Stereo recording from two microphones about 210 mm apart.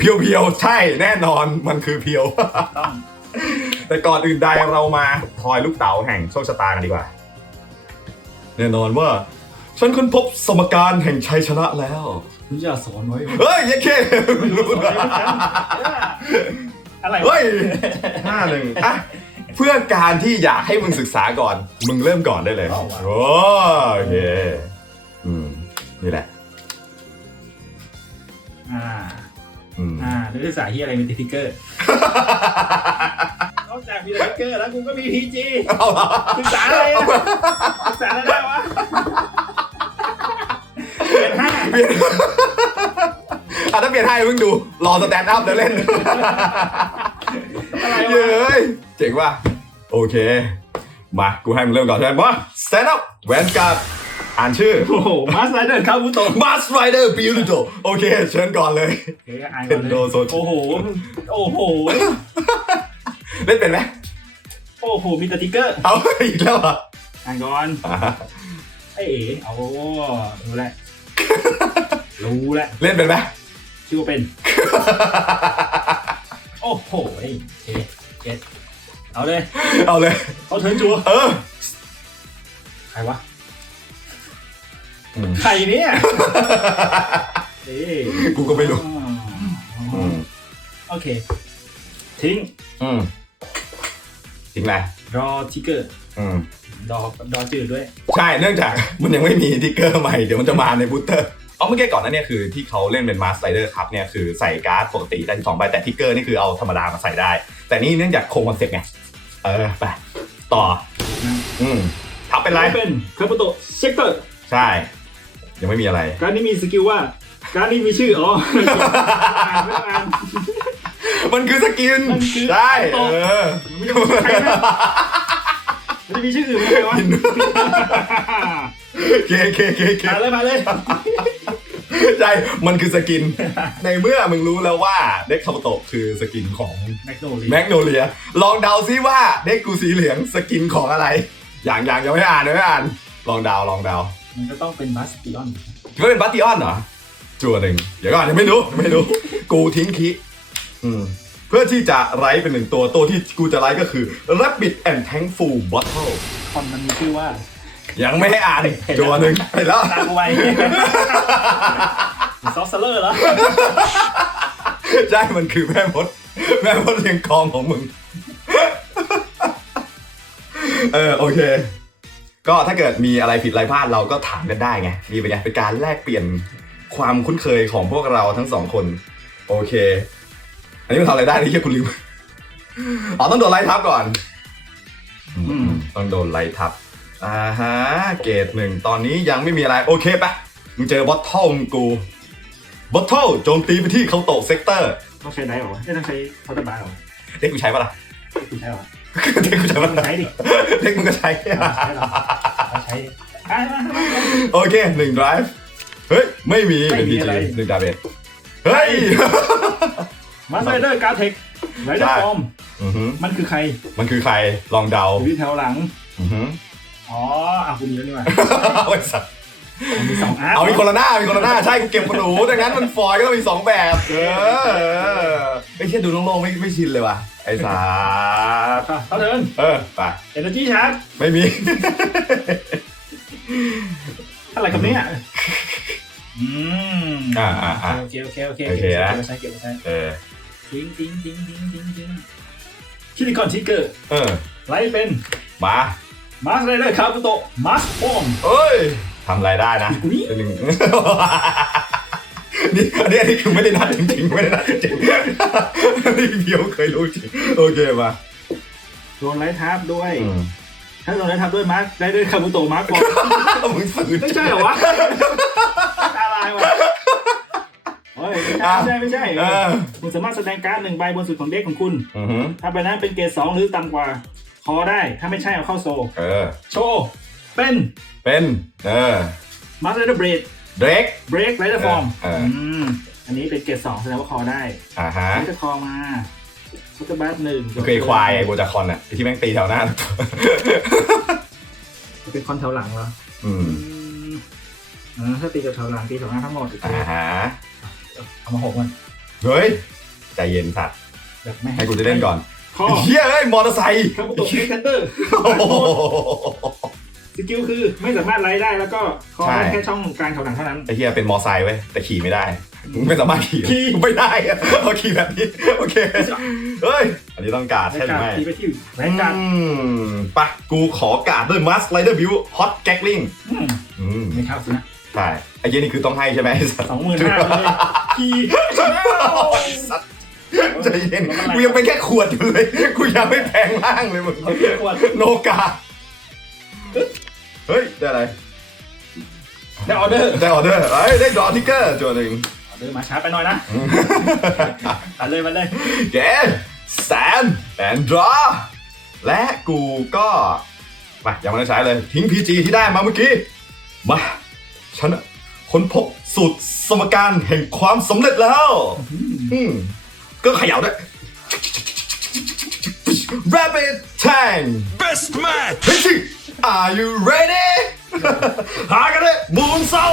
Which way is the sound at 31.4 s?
5° right (ahead or behind).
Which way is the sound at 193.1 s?
5° right (ahead or behind).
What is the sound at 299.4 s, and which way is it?
Speech, 5° right (ahead or behind).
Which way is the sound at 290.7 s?
5° right (ahead or behind).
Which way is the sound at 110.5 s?
5° right (ahead or behind).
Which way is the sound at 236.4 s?
Centre (ahead or behind).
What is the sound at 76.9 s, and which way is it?
Speech, 20° left (ahead or behind).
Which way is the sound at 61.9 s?
5° right (ahead or behind).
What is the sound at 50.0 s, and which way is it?
Speech, 5° right (ahead or behind).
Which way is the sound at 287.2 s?
Centre (ahead or behind).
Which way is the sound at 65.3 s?
10° right (ahead or behind).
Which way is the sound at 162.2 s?
10° right (ahead or behind).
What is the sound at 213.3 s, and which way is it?
Speech, 5° right (ahead or behind).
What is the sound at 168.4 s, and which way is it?
Music, 5° right (ahead or behind).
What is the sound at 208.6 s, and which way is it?
Speech, 5° right (ahead or behind).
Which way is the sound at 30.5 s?
10° right (ahead or behind).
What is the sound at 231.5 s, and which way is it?
Speech, 10° right (ahead or behind).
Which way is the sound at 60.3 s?
20° left (ahead or behind).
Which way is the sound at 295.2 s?
Centre (ahead or behind).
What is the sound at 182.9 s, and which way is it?
Speech, 5° left (ahead or behind).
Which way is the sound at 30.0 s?
5° left (ahead or behind).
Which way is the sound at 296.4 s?
Centre (ahead or behind).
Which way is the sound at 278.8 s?
5° right (ahead or behind).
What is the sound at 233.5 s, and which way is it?
Music, 5° right (ahead or behind).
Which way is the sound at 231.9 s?
5° right (ahead or behind).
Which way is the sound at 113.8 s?
5° right (ahead or behind).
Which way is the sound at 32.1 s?
5° right (ahead or behind).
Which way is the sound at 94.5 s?
Centre (ahead or behind).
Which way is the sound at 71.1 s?
5° right (ahead or behind).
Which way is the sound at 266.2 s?
5° right (ahead or behind).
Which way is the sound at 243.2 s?
10° right (ahead or behind).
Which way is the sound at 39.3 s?
5° right (ahead or behind).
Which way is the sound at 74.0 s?
5° right (ahead or behind).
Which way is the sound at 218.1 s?
5° right (ahead or behind).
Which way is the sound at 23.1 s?
5° right (ahead or behind).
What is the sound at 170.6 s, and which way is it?
Speech, 5° right (ahead or behind).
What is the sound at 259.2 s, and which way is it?
Speech, centre (ahead or behind).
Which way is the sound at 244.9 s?
5° right (ahead or behind).